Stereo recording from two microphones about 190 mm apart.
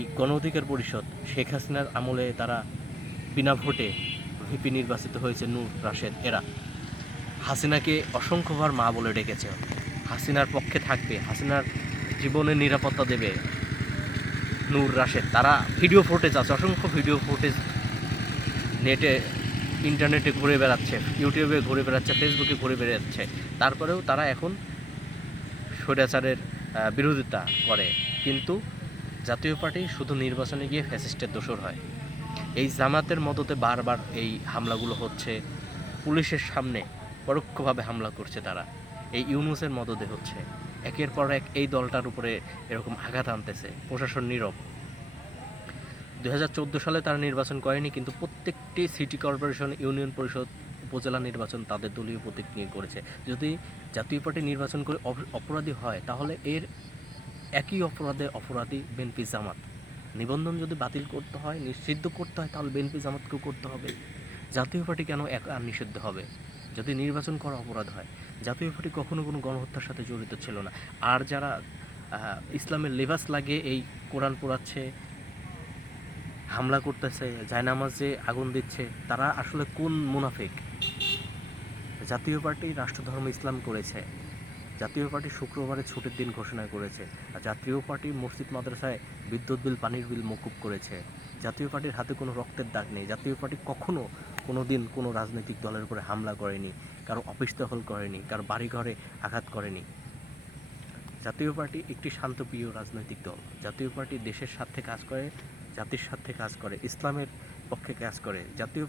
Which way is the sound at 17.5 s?
65° left (ahead or behind).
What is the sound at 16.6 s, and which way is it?
Speech, 65° left (ahead or behind).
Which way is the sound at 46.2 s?
5° right (ahead or behind).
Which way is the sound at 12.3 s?
Centre (ahead or behind).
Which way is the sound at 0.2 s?
10° right (ahead or behind).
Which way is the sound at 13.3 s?
55° left (ahead or behind).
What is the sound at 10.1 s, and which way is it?
Speech, 5° right (ahead or behind).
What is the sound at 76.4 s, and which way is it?
Speech, 10° right (ahead or behind).